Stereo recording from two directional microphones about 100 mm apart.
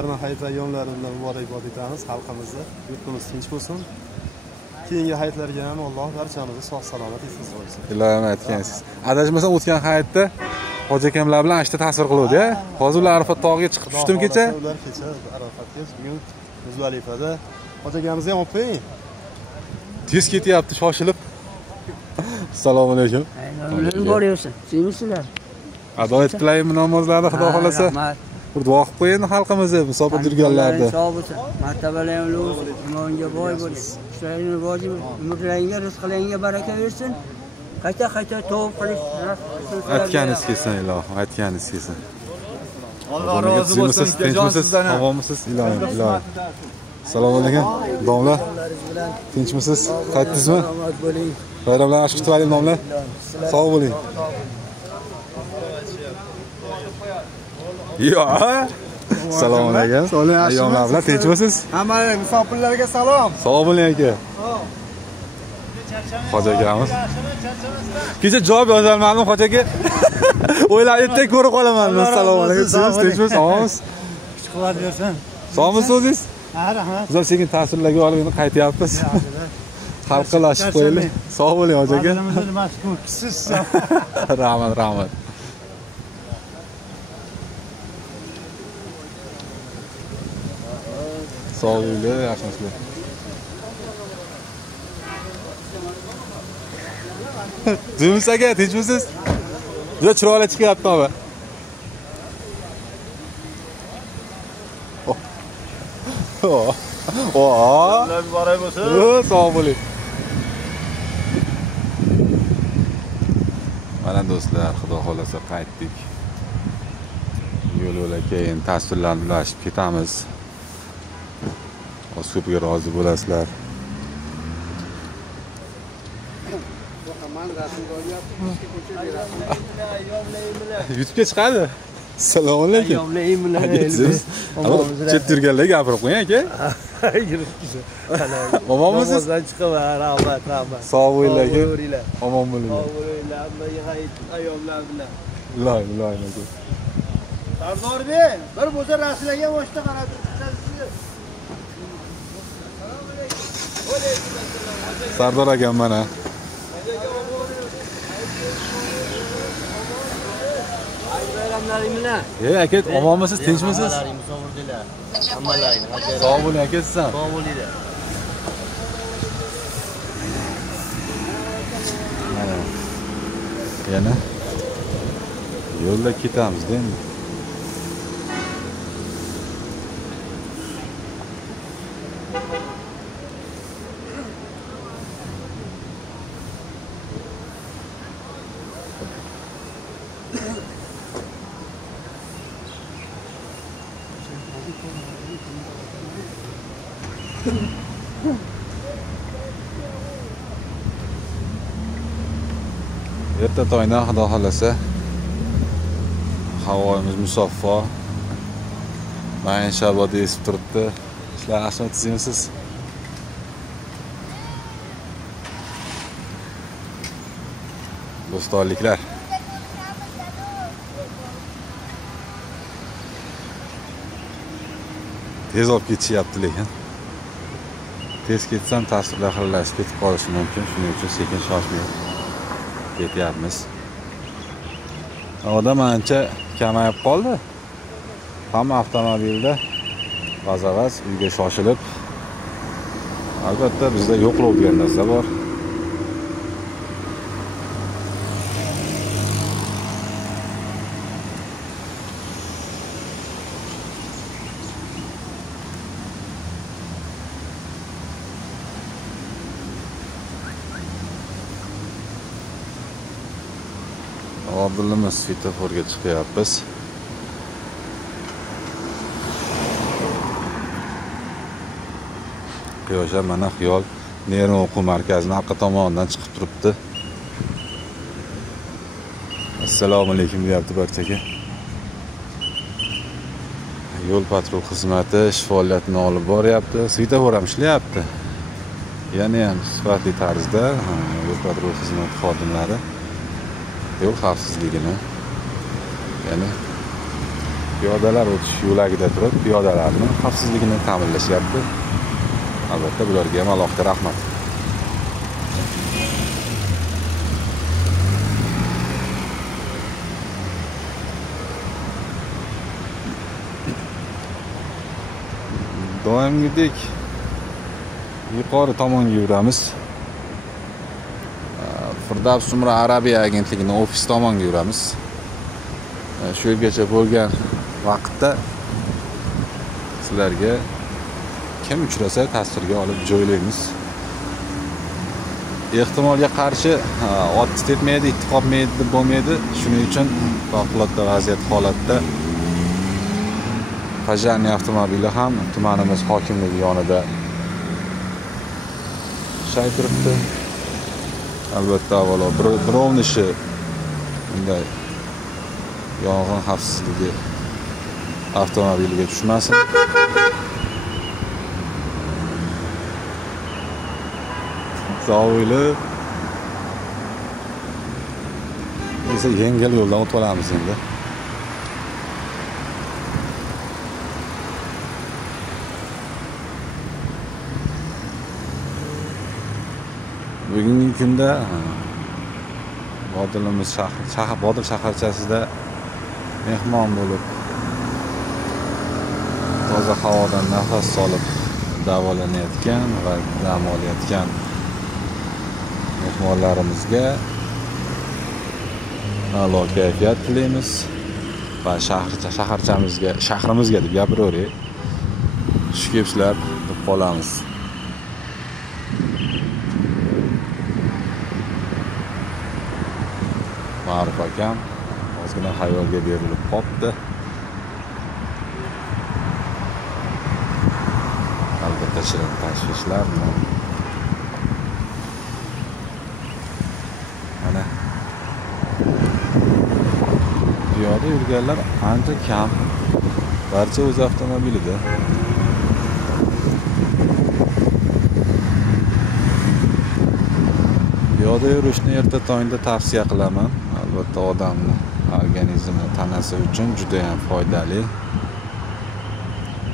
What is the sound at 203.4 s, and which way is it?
Speech, centre (ahead or behind).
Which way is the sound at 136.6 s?
30° right (ahead or behind).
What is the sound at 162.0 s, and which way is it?
Speech, 10° right (ahead or behind).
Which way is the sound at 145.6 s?
20° right (ahead or behind).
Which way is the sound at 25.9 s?
5° right (ahead or behind).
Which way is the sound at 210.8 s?
15° left (ahead or behind).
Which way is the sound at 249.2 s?
75° left (ahead or behind).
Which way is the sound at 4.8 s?
30° right (ahead or behind).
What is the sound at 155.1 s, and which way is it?
Speech, 15° left (ahead or behind).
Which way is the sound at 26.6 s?
30° right (ahead or behind).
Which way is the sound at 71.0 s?
20° right (ahead or behind).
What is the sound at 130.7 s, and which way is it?
Speech, 10° right (ahead or behind).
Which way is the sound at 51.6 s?
55° right (ahead or behind).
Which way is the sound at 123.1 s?
30° right (ahead or behind).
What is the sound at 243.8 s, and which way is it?
Speech, 5° left (ahead or behind).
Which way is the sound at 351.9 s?
5° right (ahead or behind).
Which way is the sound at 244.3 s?
15° left (ahead or behind).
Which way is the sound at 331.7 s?
5° left (ahead or behind).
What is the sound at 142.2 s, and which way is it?
Speech, 30° right (ahead or behind).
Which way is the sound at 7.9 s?
35° right (ahead or behind).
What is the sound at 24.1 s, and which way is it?
A man's voice, 15° right (ahead or behind).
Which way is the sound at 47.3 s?
40° right (ahead or behind).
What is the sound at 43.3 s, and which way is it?
A man's voice, 15° right (ahead or behind).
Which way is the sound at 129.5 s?
5° right (ahead or behind).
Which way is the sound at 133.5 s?
70° right (ahead or behind).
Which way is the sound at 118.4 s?
5° right (ahead or behind).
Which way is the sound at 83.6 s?
20° right (ahead or behind).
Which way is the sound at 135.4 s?
25° right (ahead or behind).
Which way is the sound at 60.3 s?
55° right (ahead or behind).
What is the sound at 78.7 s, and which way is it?
Speech, 30° right (ahead or behind).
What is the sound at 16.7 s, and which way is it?
A man's voice, 30° right (ahead or behind).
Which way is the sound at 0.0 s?
30° right (ahead or behind).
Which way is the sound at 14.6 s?
35° right (ahead or behind).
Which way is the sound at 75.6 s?
35° right (ahead or behind).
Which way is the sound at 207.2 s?
5° left (ahead or behind).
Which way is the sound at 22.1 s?
40° right (ahead or behind).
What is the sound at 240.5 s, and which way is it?
Speech, 30° left (ahead or behind).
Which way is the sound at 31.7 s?
25° right (ahead or behind).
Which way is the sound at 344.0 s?
Centre (ahead or behind).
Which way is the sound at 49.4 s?
35° right (ahead or behind).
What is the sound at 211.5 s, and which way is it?
Speech, centre (ahead or behind).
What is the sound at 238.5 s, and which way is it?
Speech, 20° left (ahead or behind).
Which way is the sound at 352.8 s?
5° left (ahead or behind).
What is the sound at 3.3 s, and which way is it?
Speech, 30° right (ahead or behind).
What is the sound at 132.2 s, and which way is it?
Speech, 40° right (ahead or behind).